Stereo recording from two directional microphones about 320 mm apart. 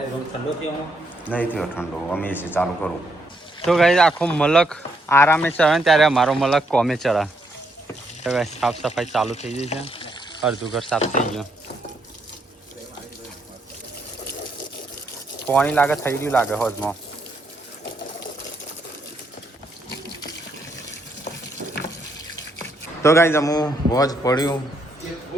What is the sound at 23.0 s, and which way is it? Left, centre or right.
A man's voice, centre.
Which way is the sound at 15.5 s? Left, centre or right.
Centre.